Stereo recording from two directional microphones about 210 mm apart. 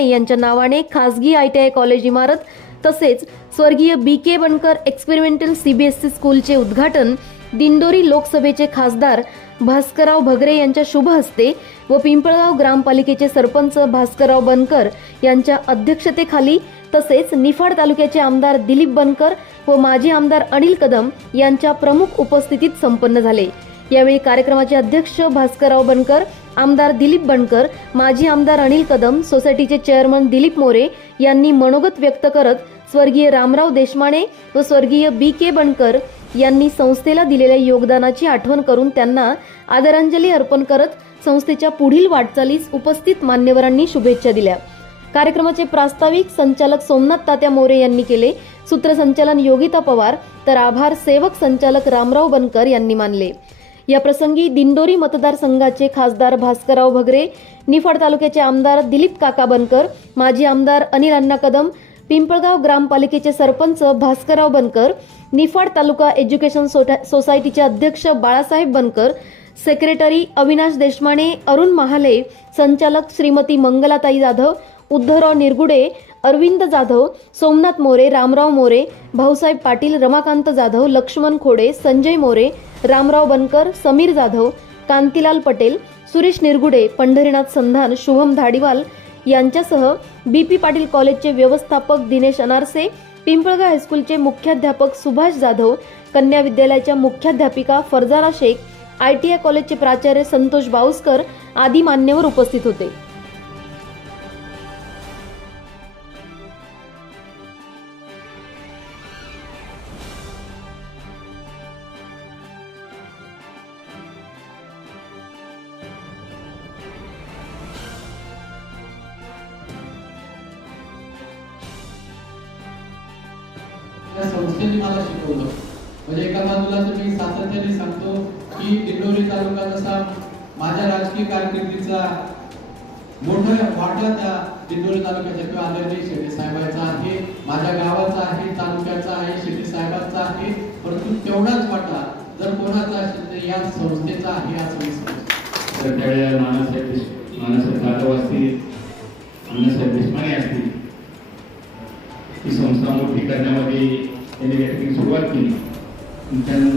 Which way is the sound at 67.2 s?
35° left (ahead or behind).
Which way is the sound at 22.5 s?
40° left (ahead or behind).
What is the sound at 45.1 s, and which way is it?
A woman's voice, 30° left (ahead or behind).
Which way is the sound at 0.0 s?
45° left (ahead or behind).